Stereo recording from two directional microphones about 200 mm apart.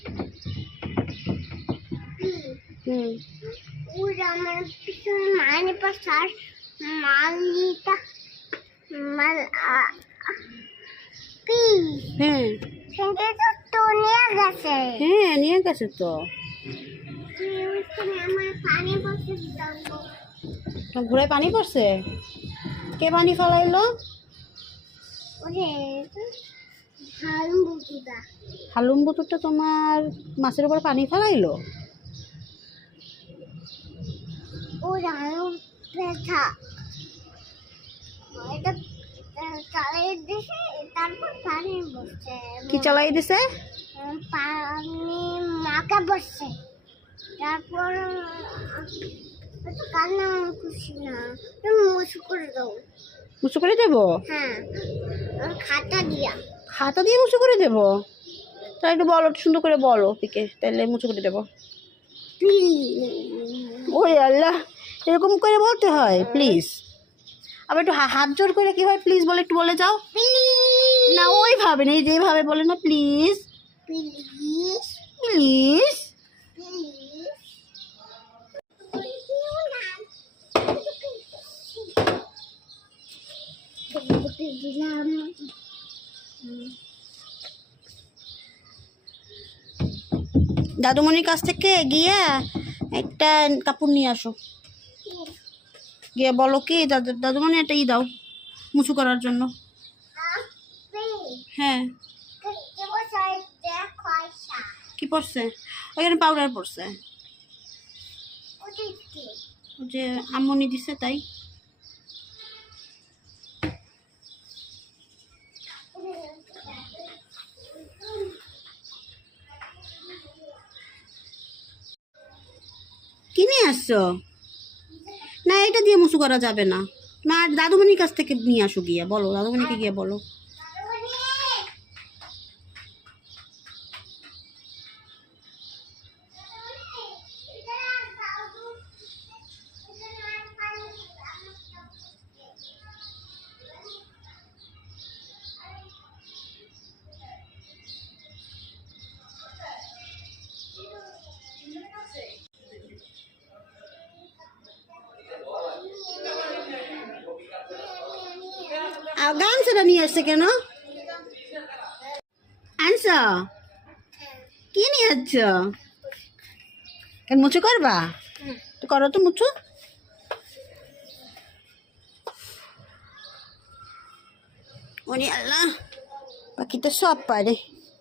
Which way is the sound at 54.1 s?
5° right (ahead or behind).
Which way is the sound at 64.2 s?
10° left (ahead or behind).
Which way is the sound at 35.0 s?
10° right (ahead or behind).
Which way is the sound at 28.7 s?
15° left (ahead or behind).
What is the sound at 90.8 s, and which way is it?
Speech, centre (ahead or behind).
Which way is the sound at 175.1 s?
45° left (ahead or behind).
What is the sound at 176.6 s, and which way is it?
A woman's voice, 30° left (ahead or behind).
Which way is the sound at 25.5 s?
10° right (ahead or behind).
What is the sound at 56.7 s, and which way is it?
Speech, 10° left (ahead or behind).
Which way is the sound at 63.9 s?
Centre (ahead or behind).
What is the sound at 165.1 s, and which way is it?
A woman's voice, 5° right (ahead or behind).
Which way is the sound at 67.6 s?
5° left (ahead or behind).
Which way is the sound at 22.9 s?
20° left (ahead or behind).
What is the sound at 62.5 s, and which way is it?
A child's voice, 30° left (ahead or behind).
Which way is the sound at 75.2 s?
10° left (ahead or behind).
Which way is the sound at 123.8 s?
5° right (ahead or behind).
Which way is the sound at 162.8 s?
5° right (ahead or behind).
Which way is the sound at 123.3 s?
Centre (ahead or behind).